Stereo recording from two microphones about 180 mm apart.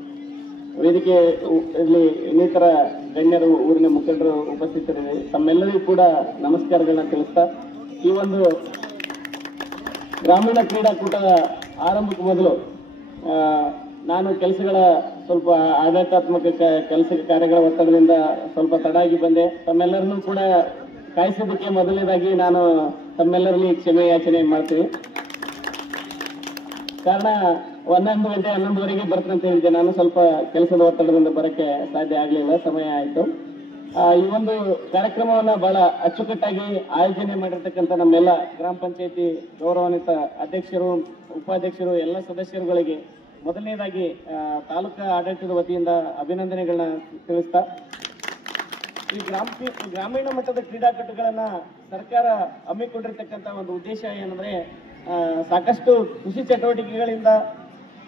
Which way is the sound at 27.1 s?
25° left (ahead or behind).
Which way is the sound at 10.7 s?
30° left (ahead or behind).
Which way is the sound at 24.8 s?
45° left (ahead or behind).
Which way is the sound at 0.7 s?
25° left (ahead or behind).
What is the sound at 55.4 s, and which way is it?
A man's voice, 30° left (ahead or behind).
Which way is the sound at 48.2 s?
55° right (ahead or behind).